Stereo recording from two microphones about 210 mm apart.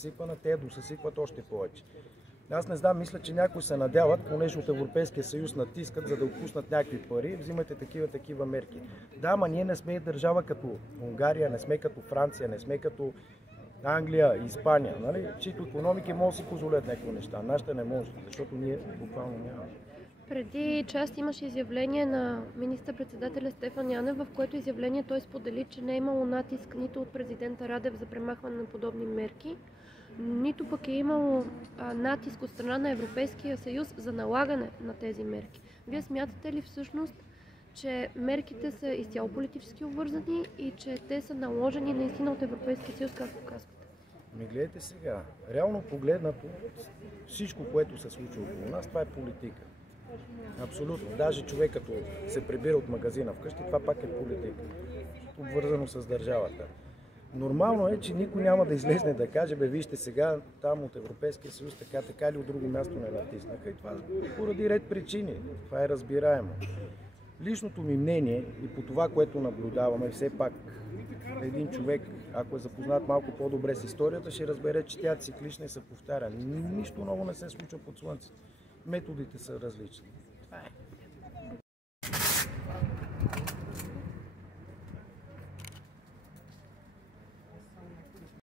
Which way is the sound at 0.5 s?
5° left (ahead or behind).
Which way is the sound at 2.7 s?
Centre (ahead or behind).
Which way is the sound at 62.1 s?
Centre (ahead or behind).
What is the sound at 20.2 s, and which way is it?
Speech, centre (ahead or behind).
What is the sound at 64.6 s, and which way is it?
Speech, 5° left (ahead or behind).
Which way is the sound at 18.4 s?
Centre (ahead or behind).